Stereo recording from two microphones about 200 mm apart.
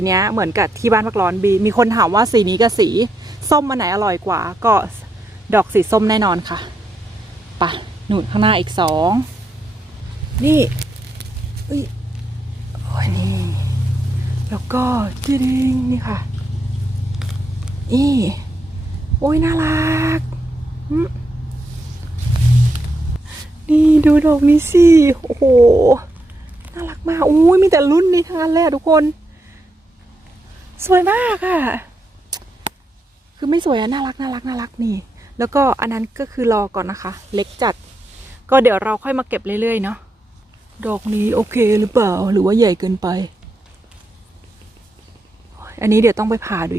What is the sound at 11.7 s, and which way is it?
Speech, 15° right (ahead or behind).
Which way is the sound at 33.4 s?
25° right (ahead or behind).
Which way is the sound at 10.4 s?
10° right (ahead or behind).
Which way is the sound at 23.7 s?
5° right (ahead or behind).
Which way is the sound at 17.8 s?
15° right (ahead or behind).